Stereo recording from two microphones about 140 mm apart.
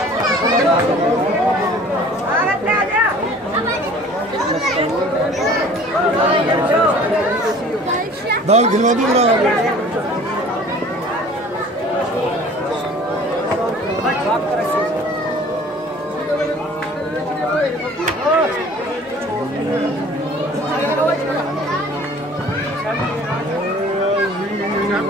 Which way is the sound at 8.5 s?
50° right (ahead or behind).